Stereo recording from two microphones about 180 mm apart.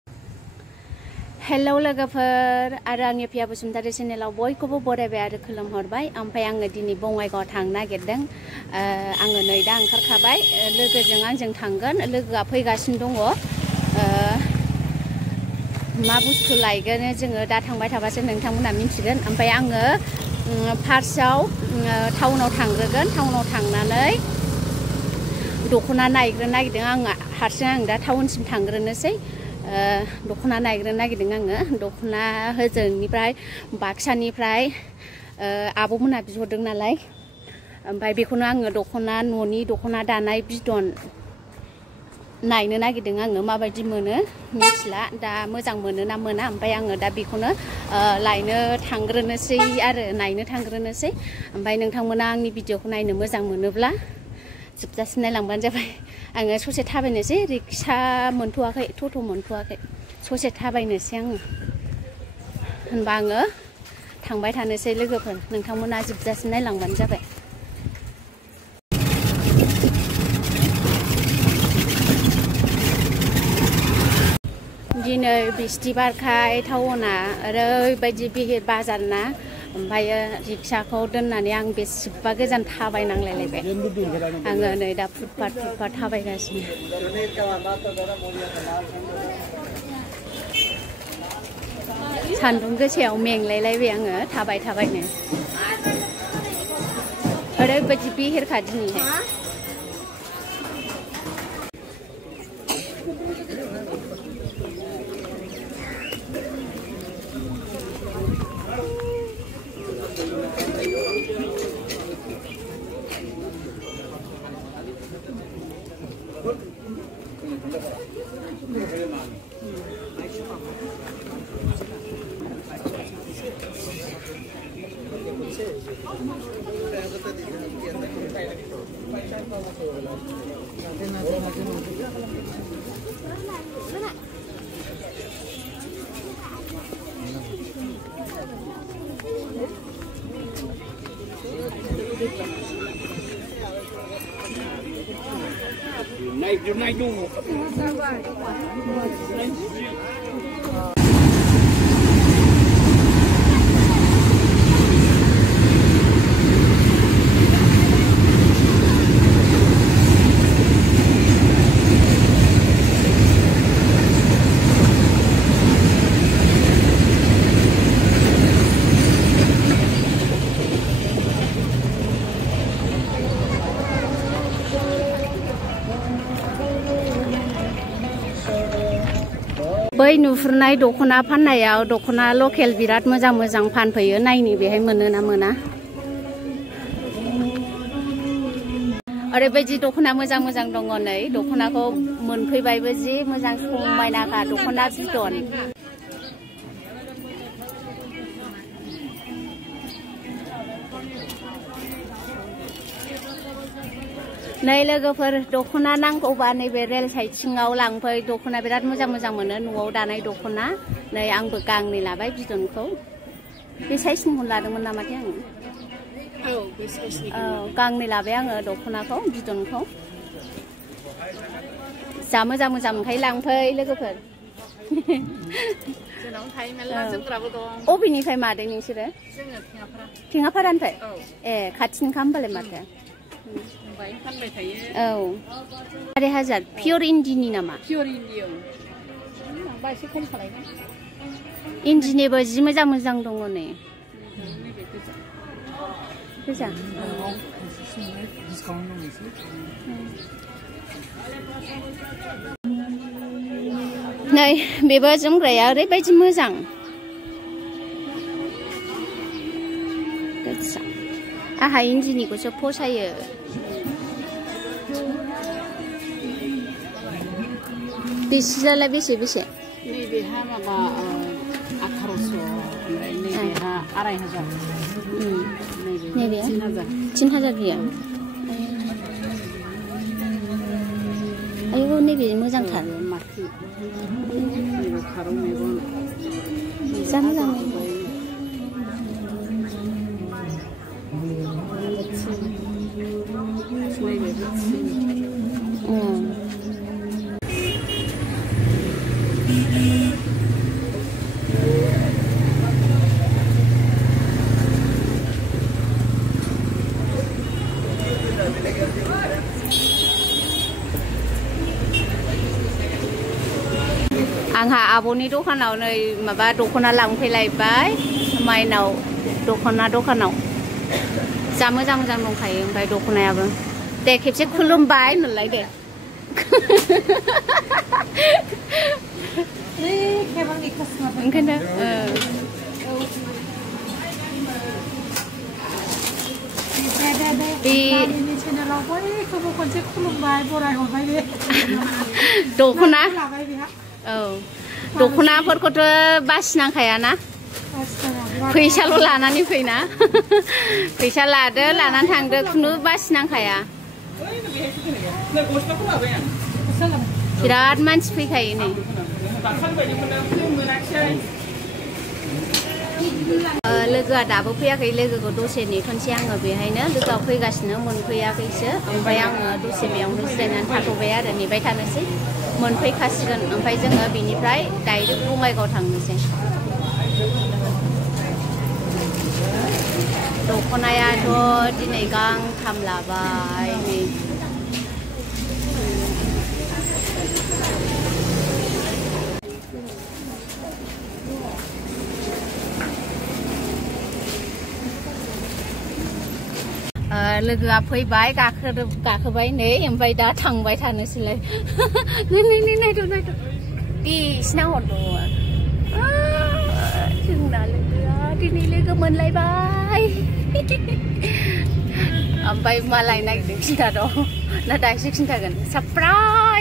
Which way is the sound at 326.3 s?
15° right (ahead or behind).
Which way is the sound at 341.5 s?
Centre (ahead or behind).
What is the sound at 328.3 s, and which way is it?
Speech, 5° left (ahead or behind).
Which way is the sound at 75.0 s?
5° left (ahead or behind).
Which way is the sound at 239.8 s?
50° right (ahead or behind).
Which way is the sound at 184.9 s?
20° right (ahead or behind).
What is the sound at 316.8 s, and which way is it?
Speech, 15° right (ahead or behind).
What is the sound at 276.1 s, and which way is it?
Speech, 30° right (ahead or behind).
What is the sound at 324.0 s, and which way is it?
A woman's voice, 5° right (ahead or behind).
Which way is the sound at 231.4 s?
10° left (ahead or behind).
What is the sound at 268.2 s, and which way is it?
A woman's voice, 20° right (ahead or behind).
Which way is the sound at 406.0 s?
15° right (ahead or behind).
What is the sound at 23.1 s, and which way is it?
Vehicle, centre (ahead or behind).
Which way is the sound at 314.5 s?
5° left (ahead or behind).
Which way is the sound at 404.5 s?
15° right (ahead or behind).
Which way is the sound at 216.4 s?
40° right (ahead or behind).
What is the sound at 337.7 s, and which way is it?
Speech, 5° left (ahead or behind).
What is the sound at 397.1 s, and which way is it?
Speech, centre (ahead or behind).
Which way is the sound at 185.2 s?
15° right (ahead or behind).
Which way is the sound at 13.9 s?
Centre (ahead or behind).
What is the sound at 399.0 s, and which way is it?
A woman's voice, 30° right (ahead or behind).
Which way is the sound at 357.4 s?
Centre (ahead or behind).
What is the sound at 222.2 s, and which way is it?
A woman's voice, 10° left (ahead or behind).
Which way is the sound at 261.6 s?
10° right (ahead or behind).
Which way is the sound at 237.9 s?
65° right (ahead or behind).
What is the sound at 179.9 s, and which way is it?
Speech, centre (ahead or behind).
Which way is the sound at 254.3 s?
5° left (ahead or behind).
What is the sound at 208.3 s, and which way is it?
A woman's voice, 5° left (ahead or behind).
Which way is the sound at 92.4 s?
5° left (ahead or behind).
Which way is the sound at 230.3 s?
10° left (ahead or behind).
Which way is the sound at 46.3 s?
Centre (ahead or behind).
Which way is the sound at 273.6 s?
10° left (ahead or behind).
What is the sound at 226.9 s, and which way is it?
A woman's voice, 10° left (ahead or behind).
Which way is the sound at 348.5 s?
Centre (ahead or behind).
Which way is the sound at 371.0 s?
5° left (ahead or behind).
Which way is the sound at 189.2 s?
5° left (ahead or behind).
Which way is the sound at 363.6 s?
5° left (ahead or behind).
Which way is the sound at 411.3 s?
15° right (ahead or behind).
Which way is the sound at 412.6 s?
10° right (ahead or behind).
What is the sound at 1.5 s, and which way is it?
Speech, 5° left (ahead or behind).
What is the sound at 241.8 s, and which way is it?
A woman's voice, centre (ahead or behind).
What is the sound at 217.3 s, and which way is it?
A woman's voice, 10° left (ahead or behind).